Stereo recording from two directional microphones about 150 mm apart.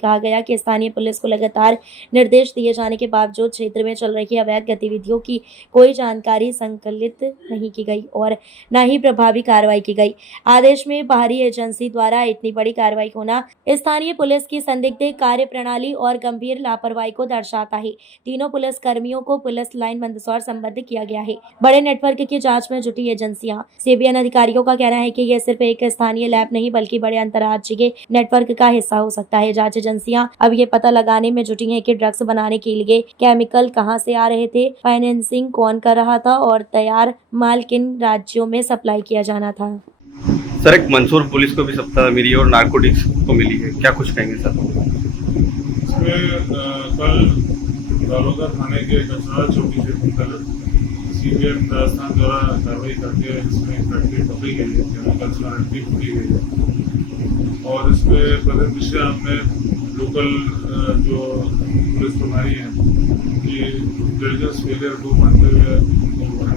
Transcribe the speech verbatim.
कहा गया कि स्थानीय पुलिस को लगातार निर्देश दिए जाने के बावजूद क्षेत्र में चल रही अवैध गतिविधियों की कोई जानकारी संकलित नहीं की गई और न ही प्रभावी कार्रवाई की गई। आदेश में बाहरी एजेंसी द्वारा इतनी बड़ी कार्रवाई होना स्थानीय पुलिस की संदिग्ध कार्य प्रणाली और गंभीर लापरवाही को दर्शाता है। तीनों पुलिस कर्मियों को पुलिस लाइन मंदसौर संबद्ध किया गया है। बड़े नेटवर्क की जांच में जुटी एजेंसियां। सीबीआई अधिकारियों का कहना है कि यह सिर्फ एक स्थानीय लैब नहीं बल्कि बड़े अंतर्राज्यीय नेटवर्क का हिस्सा हो सकता है। जांच एजेंसियां अब ये पता लगाने में जुटी हैं कि ड्रग्स बनाने के लिए केमिकल कहां से आ रहे थे, फाइनेंसिंग कौन कर रहा था और तैयार माल किन राज्यों में सप्लाई किया जाना था। सर, एक मंदसौर पुलिस को भी सप्ताह मिली और नारकोटिक्स को मिली है, क्या कुछ कहेंगे सर? इसमें कल दारोगा थाने के कचरा चौकी से खुलकर सीबीआई राजस्थान द्वारा कार्रवाई करके इसमें फैक्ट्री पकड़ी गई है, केमिकल फैक्ट्री पकड़ी गई है और इसमें प्रथम दृष्टया हमने लोकल जो पुलिस प्रभारी हैं कि इंटेलिजेंस फेलियर को मानते हुए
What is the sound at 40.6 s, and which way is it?
Speech, 5° left (ahead or behind).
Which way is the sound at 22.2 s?
40° right (ahead or behind).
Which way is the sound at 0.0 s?
45° right (ahead or behind).